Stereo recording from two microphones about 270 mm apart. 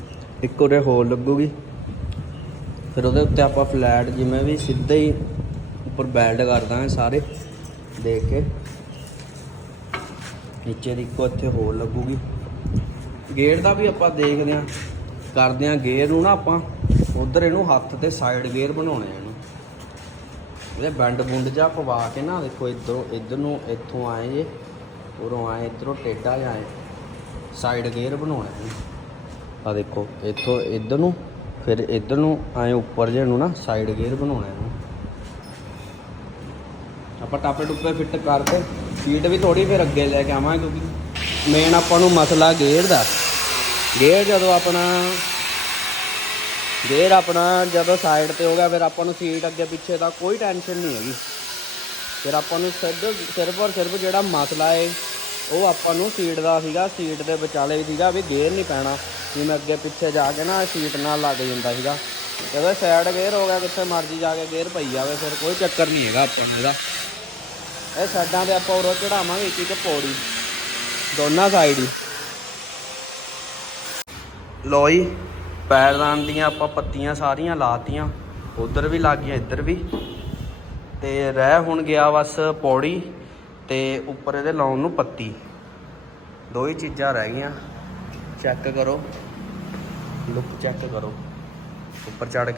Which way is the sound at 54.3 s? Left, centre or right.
Left.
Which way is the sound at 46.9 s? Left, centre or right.
Centre.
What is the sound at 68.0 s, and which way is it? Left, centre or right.
Speech, centre.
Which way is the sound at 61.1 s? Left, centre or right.
Centre.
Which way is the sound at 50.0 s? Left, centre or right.
Left.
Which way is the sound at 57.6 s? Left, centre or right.
Centre.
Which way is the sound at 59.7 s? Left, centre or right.
Centre.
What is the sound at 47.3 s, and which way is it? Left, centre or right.
Speech, left.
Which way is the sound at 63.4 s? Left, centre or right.
Centre.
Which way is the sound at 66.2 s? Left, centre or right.
Left.